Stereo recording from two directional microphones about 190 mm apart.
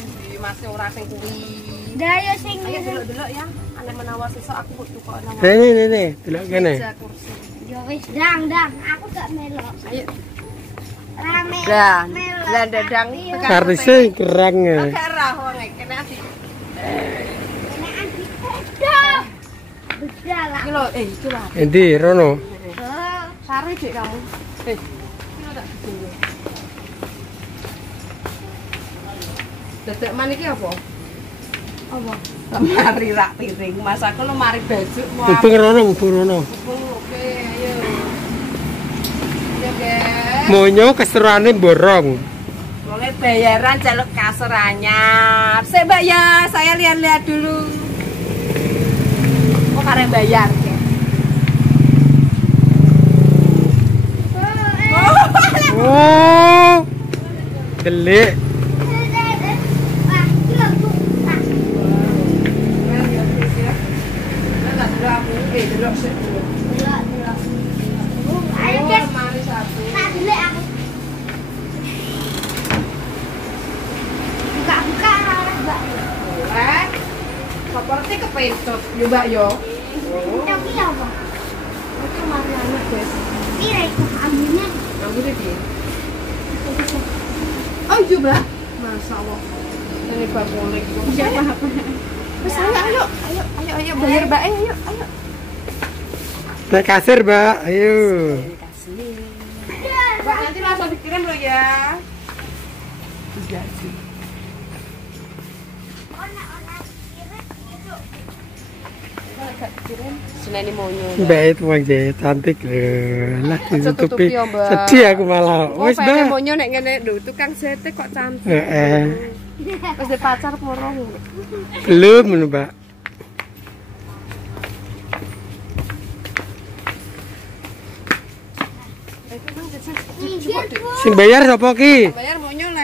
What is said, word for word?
Di masih ora sing kuwi. Dah ya sing. Ayo delok-delok ya. Ana menawar sesuk aku kok tukok nang. Nih nih nih, delok kene. Ya wis dang dang, aku gak melok. Ayo. Rame. Dah. Lah dadang karise kereng. Gak rah wong kene adi. Kene adi. Dah. Bedal. Iki lho, eh iki lho. Endi rono? Heeh, sare Dik kamu. Eh. Iki tak dulu. Dedek man iki apa? Apa? Lemari rak piring. Mas aku lemari baju. Bubung rono, bubung rono. Oke, ayo. Ya, guys. Monyo keserane borong. Boleh bayaran jaluk kasur anyar. Sik, Mbak ya, saya lihat-lihat dulu. Oh, karena bayar. Oh. Delik. Eh, delok sik dulu. Delok, delok. Ayo, Guys. Mari satu. Tak delok aku. Buka-buka ora, Mbak. Boleh. Seperti kepencet, yo, Mbak yo. Tapi apa? Itu mari anak, Guys. Pire iku ambilnya? Ambilnya piye? Oh, iya, Mbak. Masyaallah. Ini babonek. Siapa apa? Wes ayo, ayo, ayo, ayo, ayo bayar, Mbak. Ayo, ayo, ayo. Naik kasir, Mbak. Ayo. Kasih. Mbak nanti langsung dikirim loh ya. Iya sih. Seneni monyo. Mbak wong jahit cantik lho. Lah ditutupi. Sedih aku malah. Wis, Mbak. Monyo nek ngene lho, tukang jahit kok cantik. Heeh. Wis de pacar porong. Belum, Mbak. Sing bayar sapa ki? Bayar monyo.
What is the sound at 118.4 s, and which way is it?
Speech, centre (ahead or behind).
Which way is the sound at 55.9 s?
5° left (ahead or behind).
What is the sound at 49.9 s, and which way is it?
Speech, centre (ahead or behind).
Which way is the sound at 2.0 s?
Centre (ahead or behind).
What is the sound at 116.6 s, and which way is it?
A woman's voice, 55° left (ahead or behind).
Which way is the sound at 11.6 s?
Centre (ahead or behind).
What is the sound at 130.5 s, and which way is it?
A child's voice, 5° left (ahead or behind).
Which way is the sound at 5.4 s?
15° left (ahead or behind).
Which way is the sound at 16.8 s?
5° left (ahead or behind).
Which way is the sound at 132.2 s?
30° left (ahead or behind).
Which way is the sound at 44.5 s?
Centre (ahead or behind).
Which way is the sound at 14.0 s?
25° left (ahead or behind).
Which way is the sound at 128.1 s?
10° left (ahead or behind).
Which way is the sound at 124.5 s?
Centre (ahead or behind).